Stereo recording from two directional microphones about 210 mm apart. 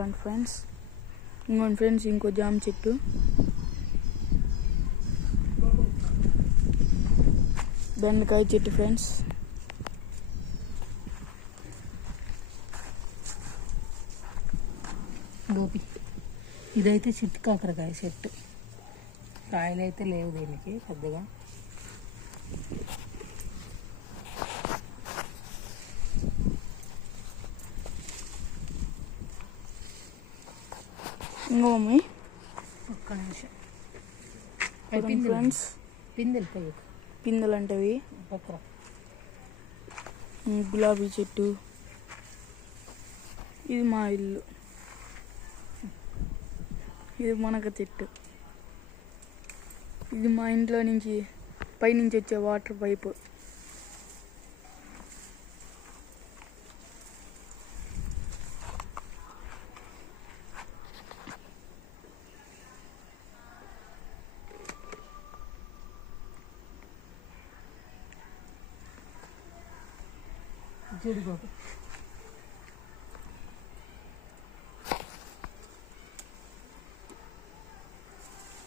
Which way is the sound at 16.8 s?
55° right (ahead or behind).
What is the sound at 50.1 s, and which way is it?
Speech, 20° right (ahead or behind).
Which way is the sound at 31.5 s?
25° right (ahead or behind).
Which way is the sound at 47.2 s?
25° right (ahead or behind).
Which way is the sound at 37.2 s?
30° right (ahead or behind).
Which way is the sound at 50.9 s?
25° right (ahead or behind).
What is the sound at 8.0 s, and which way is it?
Speech, 20° right (ahead or behind).